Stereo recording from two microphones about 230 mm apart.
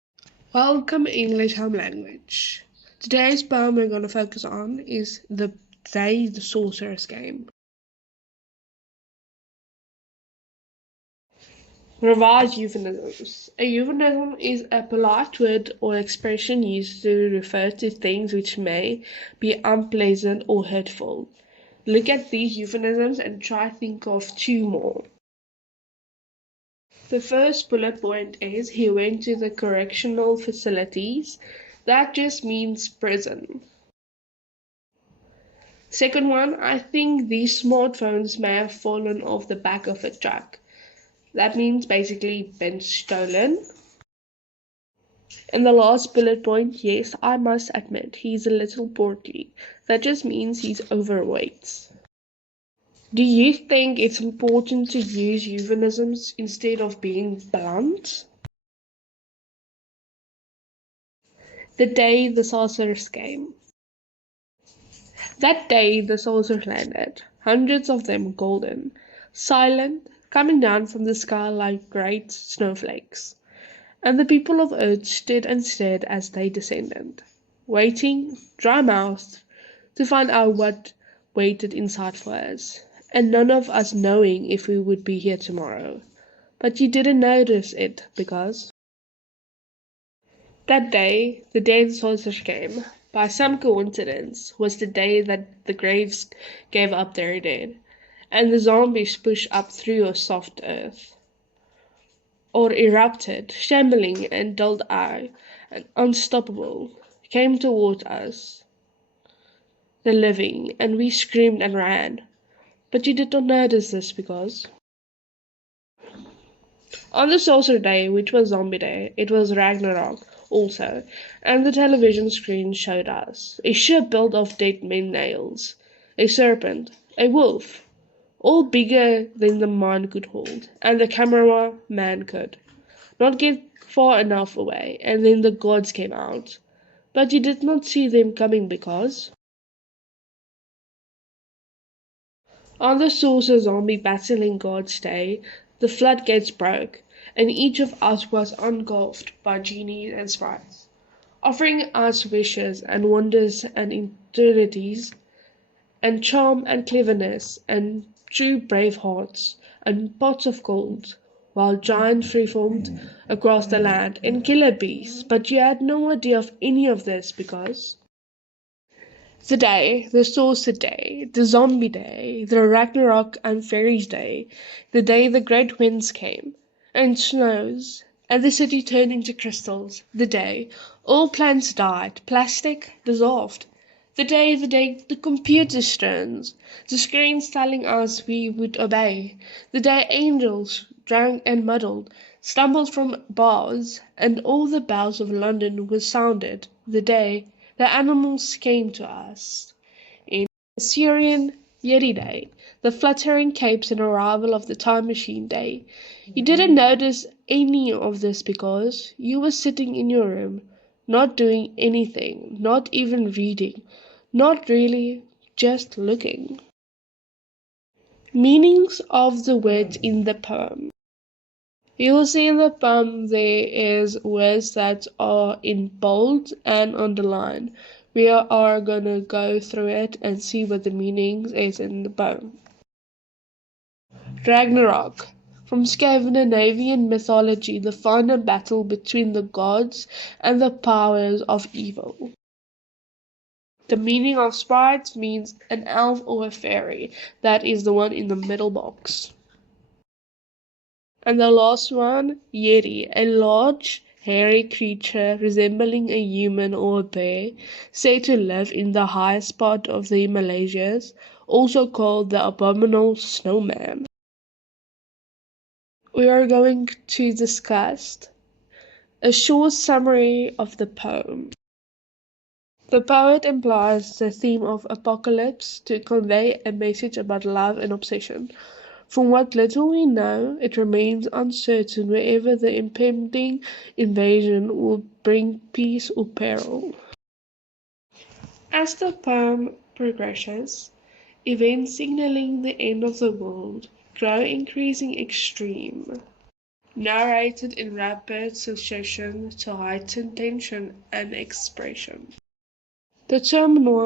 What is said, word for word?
Welcome English Home Language. Today's poem we're going to focus on is the They the Sorceress game. Revised euphemisms. A euphemism is a polite word or expression used to refer to things which may be unpleasant or hurtful. Look at these euphemisms and try to think of two more. The first bullet point is he went to the correctional facilities. That just means prison. Second one, I think these smartphones may have fallen off the back of a truck. That means basically been stolen. And the last bullet point, yes, I must admit, he's a little portly. That just means he's overweight. Do you think it's important to use euphemisms instead of being blunt? The Day the Sorceress Game. That day the sorcerers landed, hundreds of them golden, silent, coming down from the sky like great snowflakes. And the people of Earth stood and stared as they descended, waiting, dry-mouthed, to find out what waited inside for us. And none of us knowing if we would be here tomorrow. But you didn't notice it because that day, the day the sorcerers came, by some coincidence, was the day that the graves gave up their dead, and the zombies pushed up through a soft earth, or erupted, shambling and dull-eyed and unstoppable, came toward us, the living, and we screamed and ran. But you did not notice this because on the Sorcerer Day, which was Zombie Day, it was Ragnarok also, and the television screen showed us a ship built of dead men nails, a serpent, a wolf, all bigger than the mind could hold, and the cameraman could not get far enough away, and then the gods came out. But you did not see them coming because on the Sorcerer Zombie Battling Gods Day, the floodgates broke, and each of us was engulfed by genies and sprites, offering us wishes and wonders and eternities, and charm and cleverness, and true brave hearts, and pots of gold, while giants reformed across the land, and killer bees. But you had no idea of any of this because The day, the sorcered day, the zombie day, the Ragnarok and fairies day, the day the great winds came, and snows, and the city turned into crystals, the day all plants died, plastic dissolved, the day the day the computer turns, the screens telling us we would obey, the day angels, drowned and muddled, stumbled from bars, and all the bells of London were sounded, the day the animals came to us. In Assyrian Yeti Day, the fluttering capes and arrival of the time machine day. You didn't notice any of this because you were sitting in your room, not doing anything, not even reading, not really, just looking. Meanings of the words in the poem. You will see in the poem there is words that are in bold and underlined. We are going to go through it and see what the meaning is in the poem. Ragnarok. From Scandinavian mythology, the final battle between the gods and the powers of evil. The meaning of sprites means an elf or a fairy. That is the one in the middle box. And the last one, Yeti, a large, hairy creature resembling a human or a bear, said to live in the highest part of the Himalayas, also called the abominable snowman. We are going to discuss a short summary of the poem. The poet employs the theme of apocalypse to convey a message about love and obsession. From what little we know, it remains uncertain whether the impending invasion will bring peace or peril. As the poem progresses, events signaling the end of the world grow increasing extreme, narrated in rapid succession to heighten tension and expression. The term noir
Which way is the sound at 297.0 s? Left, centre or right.
Right.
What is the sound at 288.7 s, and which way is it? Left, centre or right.
Speech, right.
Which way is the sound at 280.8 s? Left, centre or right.
Right.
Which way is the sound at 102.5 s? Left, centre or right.
Right.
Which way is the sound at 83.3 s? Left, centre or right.
Right.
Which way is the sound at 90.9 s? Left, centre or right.
Right.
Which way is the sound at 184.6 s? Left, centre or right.
Right.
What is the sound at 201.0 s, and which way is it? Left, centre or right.
Speech, centre.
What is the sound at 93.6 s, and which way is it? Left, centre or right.
Speech, right.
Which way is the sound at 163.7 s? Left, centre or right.
Right.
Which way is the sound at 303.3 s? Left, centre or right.
Right.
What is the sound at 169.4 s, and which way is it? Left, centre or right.
Speech, right.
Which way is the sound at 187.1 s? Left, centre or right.
Right.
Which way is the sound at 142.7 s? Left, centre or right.
Right.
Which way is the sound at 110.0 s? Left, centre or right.
Right.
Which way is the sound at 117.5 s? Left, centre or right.
Right.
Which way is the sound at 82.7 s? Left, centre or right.
Right.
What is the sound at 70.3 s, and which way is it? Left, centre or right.
A woman's voice, right.